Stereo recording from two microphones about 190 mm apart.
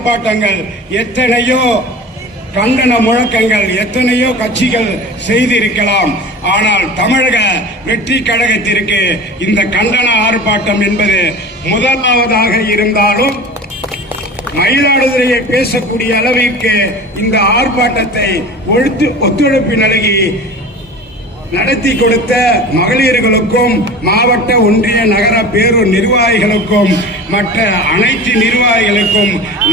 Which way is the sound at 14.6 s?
55° left (ahead or behind).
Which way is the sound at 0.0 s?
70° left (ahead or behind).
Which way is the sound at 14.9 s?
55° left (ahead or behind).